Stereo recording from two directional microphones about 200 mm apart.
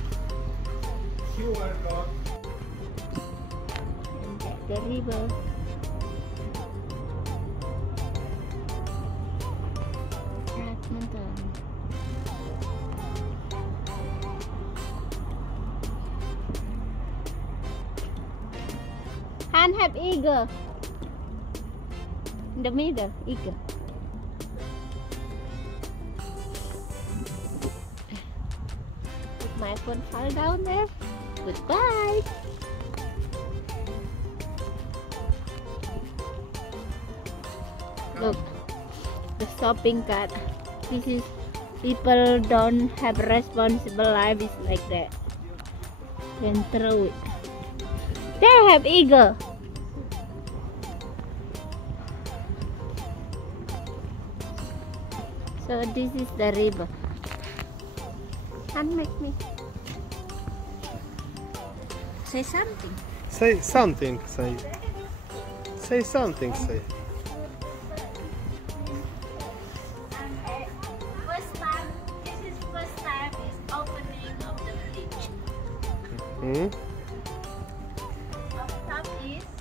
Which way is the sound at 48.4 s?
30° left (ahead or behind).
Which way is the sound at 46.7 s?
40° left (ahead or behind).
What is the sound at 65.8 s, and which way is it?
Speech, centre (ahead or behind).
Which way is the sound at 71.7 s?
5° left (ahead or behind).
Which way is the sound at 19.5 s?
20° left (ahead or behind).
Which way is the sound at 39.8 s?
20° left (ahead or behind).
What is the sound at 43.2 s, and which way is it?
Speech, 15° left (ahead or behind).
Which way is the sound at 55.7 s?
10° left (ahead or behind).